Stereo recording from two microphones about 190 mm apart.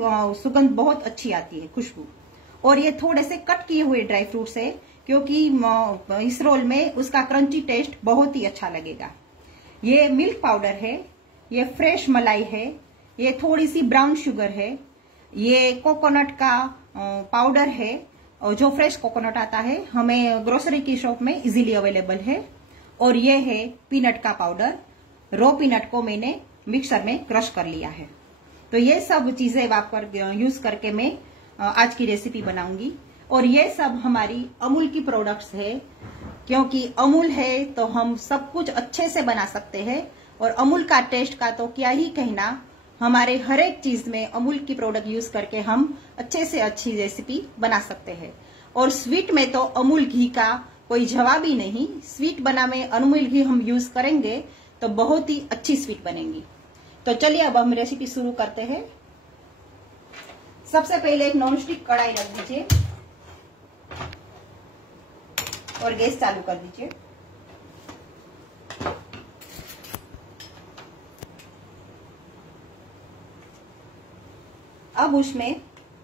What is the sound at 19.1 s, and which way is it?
A woman's voice, 55° right (ahead or behind).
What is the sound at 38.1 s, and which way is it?
A woman's voice, 30° right (ahead or behind).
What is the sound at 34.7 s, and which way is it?
Speech, 30° right (ahead or behind).